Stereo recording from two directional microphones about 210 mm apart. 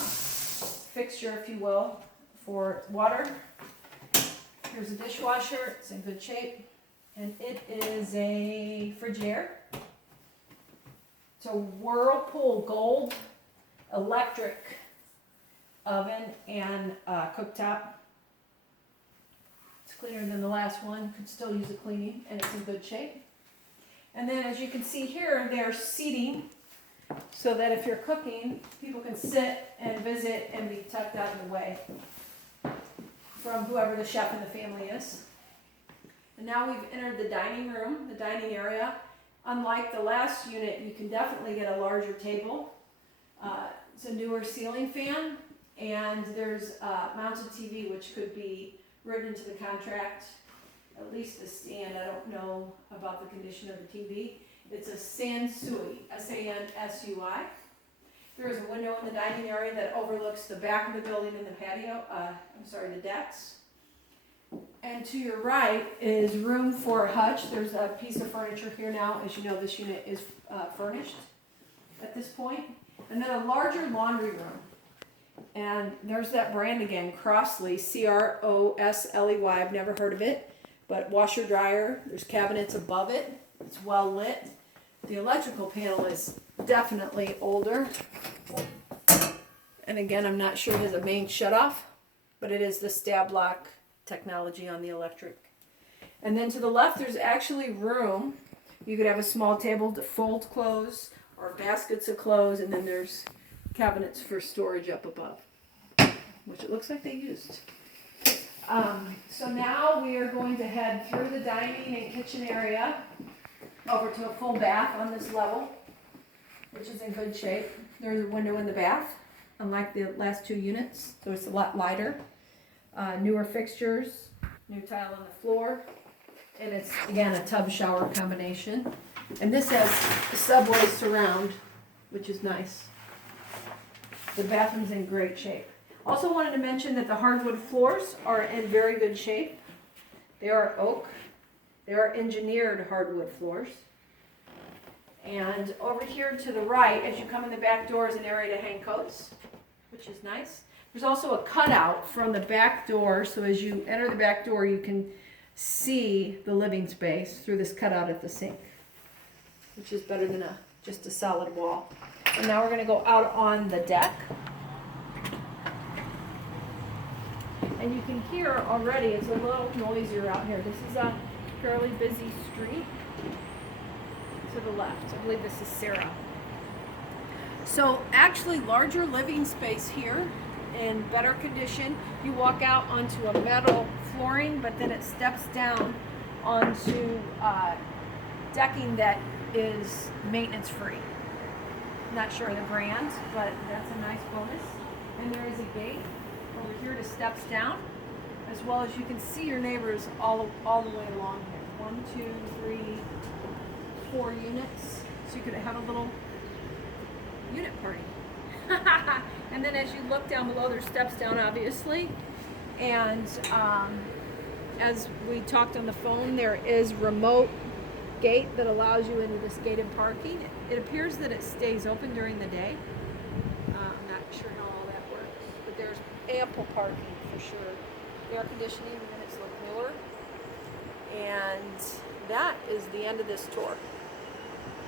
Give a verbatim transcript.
fixture, if you will, for water. Here's a dishwasher. It's in good shape. And it is a Frigidaire. It's a Whirlpool Gold electric oven and uh, cooktop. It's cleaner than the last one. Could still use a cleaning, and it's in good shape. And then, as you can see here, there's seating so that if you're cooking, people can sit and visit and be tucked out of the way from whoever the chef in the family is. And now we've entered the dining room, the dining area. Unlike the last unit, you can definitely get a larger table. Uh, it's a newer ceiling fan, and there's a mounted T V, which could be written into the contract, at least a stand. I don't know about the condition of the T V. It's a Sansui, S A N S U I. There is a window in the dining area that overlooks the back of the building and the patio, uh, I'm sorry, the decks. And to your right is room for a hutch. There's a piece of furniture here now. As you know, this unit is uh, furnished at this point. And then a larger laundry room. And there's that brand again, Crossley, C R O S L E Y. I've never heard of it. But washer dryer, there's cabinets above it. It's well lit. The electrical panel is definitely older. And again, I'm not sure it has a main shutoff, but it is the stab lock technology on the electric. And then to the left, there's actually room. You could have a small table to fold clothes or baskets of clothes, and then there's cabinets for storage up above, which it looks like they used. Um, so now we are going to head through the dining and kitchen area over to a full bath on this level, which is in good shape. There's a window in the bath, unlike the last two units, so it's a lot lighter. Uh, newer fixtures, new tile on the floor, and it's, again, a tub shower combination. And this has subway surround, which is nice. The bathroom's in great shape. Also wanted to mention that the hardwood floors are in very good shape. They are oak. They are engineered hardwood floors. And over here to the right, as you come in the back door, is an area to hang coats, which is nice. There's also a cutout from the back door, so as you enter the back door, you can see the living space through this cutout at the sink, which is better than a just a solid wall. And now we're going to go out on the deck. And you can hear already, it's a little noisier out here. This is a fairly busy street to the left. I believe this is Sarah. So actually larger living space here in better condition. You walk out onto a metal flooring, but then it steps down onto uh, decking that is maintenance free. Not sure of the brand, but that's a nice bonus. And there is a gate over here to steps down, as well as you can see your neighbors all, all the way along here. One, two, three, four units. So you could have a little unit party. And then as you look down below, there's steps down, obviously. And um, as we talked on the phone, there is remote gate that allows you into this gated parking. It appears that it stays open during the day. Uh, I'm not sure how all that works, but there's ample parking for sure. The air conditioning units look newer. And that is the end of this tour.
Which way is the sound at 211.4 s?
55° right (ahead or behind).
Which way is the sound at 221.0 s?
50° right (ahead or behind).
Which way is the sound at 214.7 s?
50° right (ahead or behind).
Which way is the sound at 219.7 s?
55° right (ahead or behind).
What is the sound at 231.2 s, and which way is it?
A woman's voice, 10° right (ahead or behind).